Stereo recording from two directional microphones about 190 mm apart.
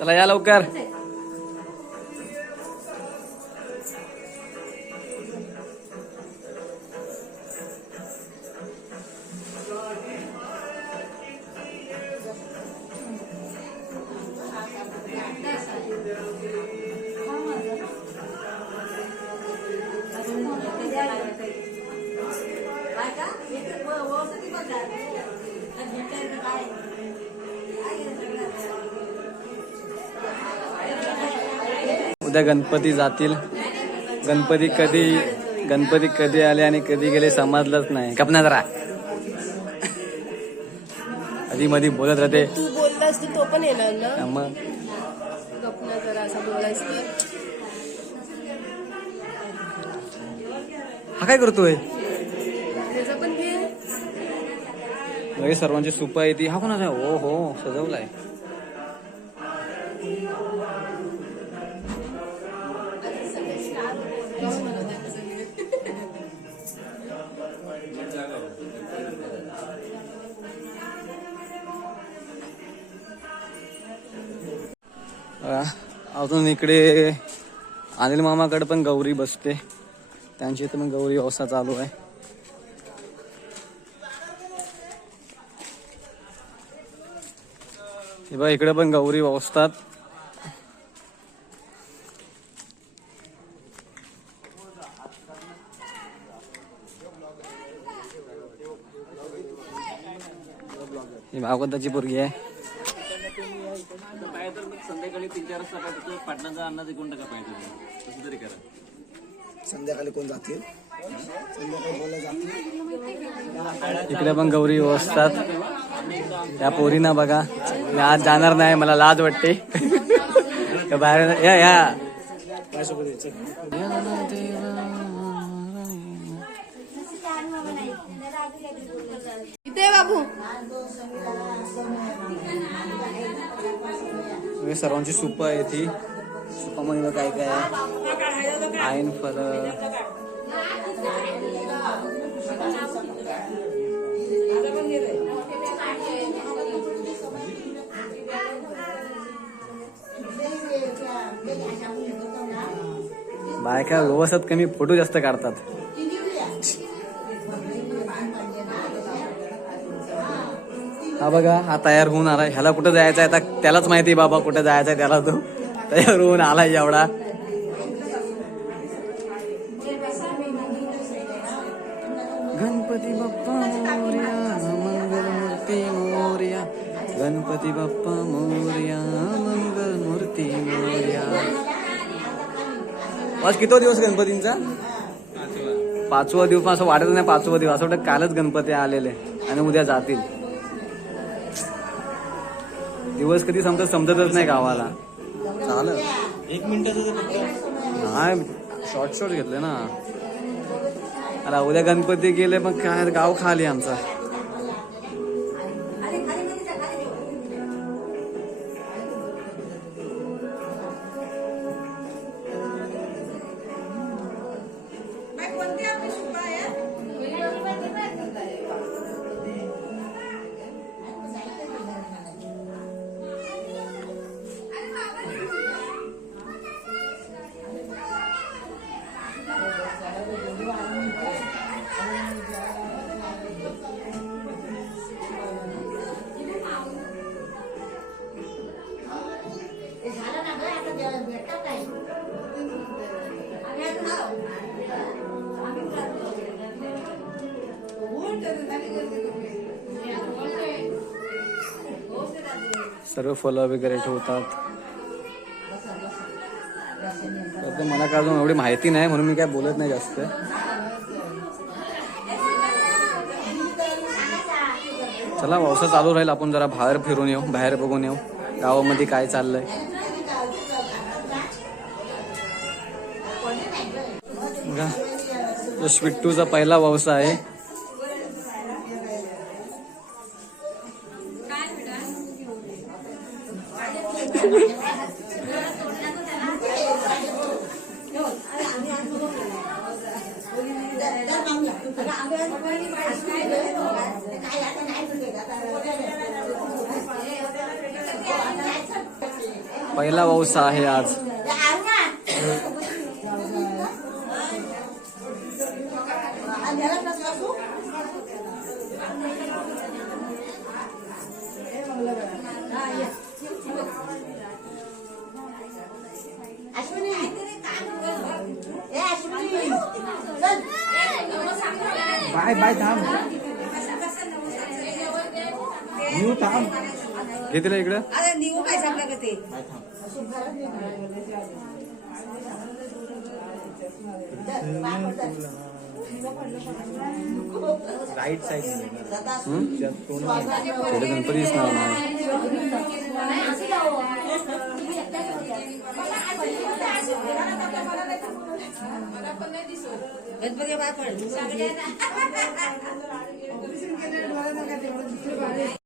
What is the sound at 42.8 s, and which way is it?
Music, 35° left (ahead or behind).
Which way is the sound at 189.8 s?
10° left (ahead or behind).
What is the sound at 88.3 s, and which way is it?
A man's voice, 10° left (ahead or behind).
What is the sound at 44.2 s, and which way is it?
A man's voice, 20° left (ahead or behind).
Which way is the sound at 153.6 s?
10° left (ahead or behind).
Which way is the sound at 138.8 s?
Centre (ahead or behind).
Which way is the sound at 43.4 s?
35° left (ahead or behind).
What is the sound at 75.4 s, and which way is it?
A man's voice, 15° left (ahead or behind).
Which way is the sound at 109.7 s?
50° left (ahead or behind).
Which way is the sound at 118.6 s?
10° left (ahead or behind).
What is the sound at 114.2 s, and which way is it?
A man's voice, 5° left (ahead or behind).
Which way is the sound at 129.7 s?
45° right (ahead or behind).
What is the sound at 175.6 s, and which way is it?
Music, centre (ahead or behind).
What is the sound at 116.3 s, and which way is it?
A man's voice, 15° left (ahead or behind).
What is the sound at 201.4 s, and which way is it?
A man's voice, 5° left (ahead or behind).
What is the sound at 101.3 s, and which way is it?
A man's voice, 5° left (ahead or behind).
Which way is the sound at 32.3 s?
10° left (ahead or behind).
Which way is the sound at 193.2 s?
10° left (ahead or behind).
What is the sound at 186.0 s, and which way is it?
A man's voice, 5° left (ahead or behind).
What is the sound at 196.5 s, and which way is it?
A man's voice, 35° left (ahead or behind).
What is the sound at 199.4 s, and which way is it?
A man's voice, centre (ahead or behind).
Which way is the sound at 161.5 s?
15° right (ahead or behind).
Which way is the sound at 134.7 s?
Centre (ahead or behind).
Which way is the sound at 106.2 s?
10° left (ahead or behind).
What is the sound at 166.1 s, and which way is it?
A man's voice, 5° left (ahead or behind).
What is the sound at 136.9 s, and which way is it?
A man's voice, centre (ahead or behind).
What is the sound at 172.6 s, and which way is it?
Music, 10° left (ahead or behind).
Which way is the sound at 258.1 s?
10° left (ahead or behind).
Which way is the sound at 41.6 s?
10° left (ahead or behind).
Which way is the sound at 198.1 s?
10° left (ahead or behind).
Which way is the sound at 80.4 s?
30° left (ahead or behind).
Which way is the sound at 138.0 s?
45° left (ahead or behind).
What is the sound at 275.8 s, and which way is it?
A man's voice, centre (ahead or behind).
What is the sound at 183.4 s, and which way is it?
A man's voice, 10° left (ahead or behind).